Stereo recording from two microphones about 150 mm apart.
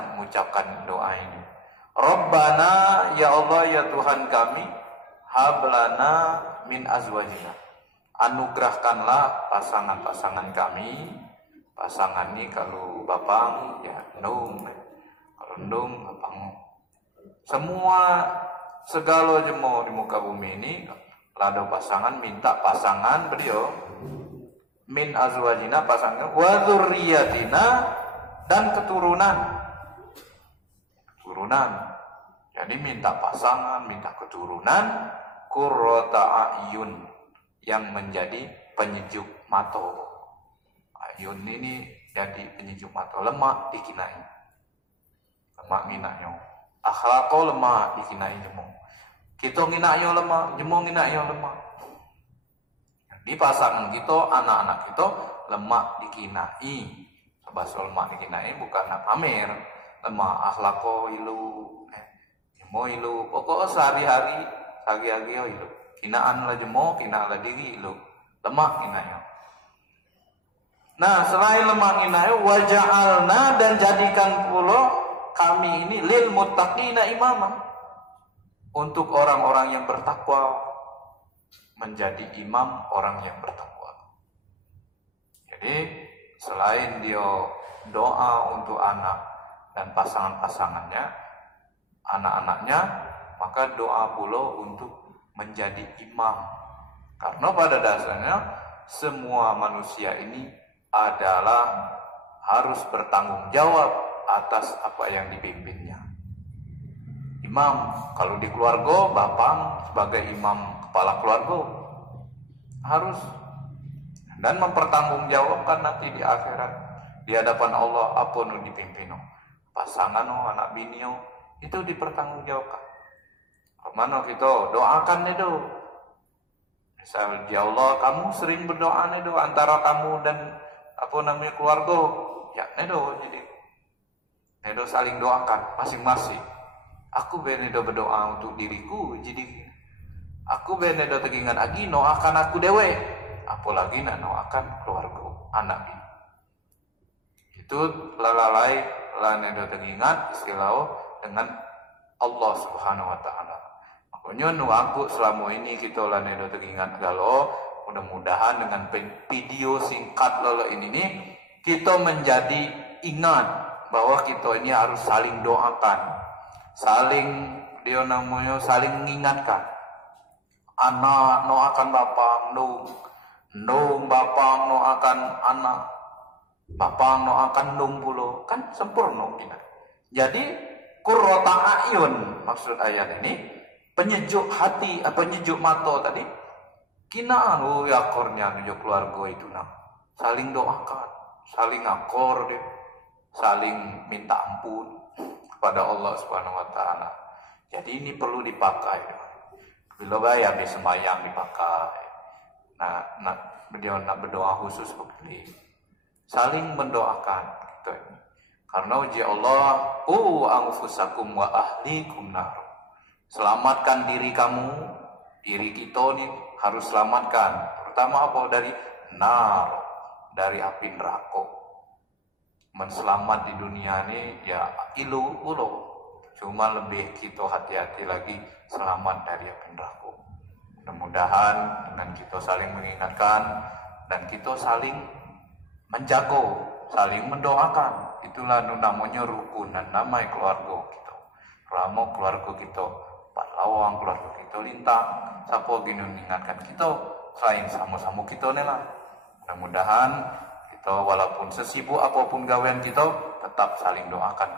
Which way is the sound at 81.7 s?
30° right (ahead or behind).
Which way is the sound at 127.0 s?
30° right (ahead or behind).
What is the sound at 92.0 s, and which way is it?
A man's voice, 30° right (ahead or behind).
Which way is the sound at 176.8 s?
30° right (ahead or behind).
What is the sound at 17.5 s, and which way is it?
A man's voice, 30° right (ahead or behind).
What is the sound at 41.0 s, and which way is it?
Speech, 30° right (ahead or behind).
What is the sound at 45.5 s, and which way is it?
A man's voice, 30° right (ahead or behind).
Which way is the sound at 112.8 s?
30° right (ahead or behind).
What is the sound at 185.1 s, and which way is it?
A man's voice, 30° right (ahead or behind).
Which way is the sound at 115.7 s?
30° right (ahead or behind).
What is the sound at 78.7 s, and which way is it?
A man's voice, 30° right (ahead or behind).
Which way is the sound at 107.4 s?
30° right (ahead or behind).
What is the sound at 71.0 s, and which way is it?
A man's voice, 30° right (ahead or behind).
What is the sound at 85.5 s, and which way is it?
Gasp, 30° right (ahead or behind).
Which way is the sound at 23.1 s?
30° right (ahead or behind).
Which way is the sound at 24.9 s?
30° right (ahead or behind).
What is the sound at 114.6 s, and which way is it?
A man's voice, 30° right (ahead or behind).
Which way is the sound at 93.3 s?
30° right (ahead or behind).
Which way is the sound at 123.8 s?
30° right (ahead or behind).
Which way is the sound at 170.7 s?
30° right (ahead or behind).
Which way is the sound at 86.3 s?
30° right (ahead or behind).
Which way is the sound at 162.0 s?
30° right (ahead or behind).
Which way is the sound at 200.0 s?
30° right (ahead or behind).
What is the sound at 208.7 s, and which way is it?
A man's voice, 30° right (ahead or behind).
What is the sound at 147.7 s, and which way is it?
A man's voice, 30° right (ahead or behind).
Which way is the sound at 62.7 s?
30° right (ahead or behind).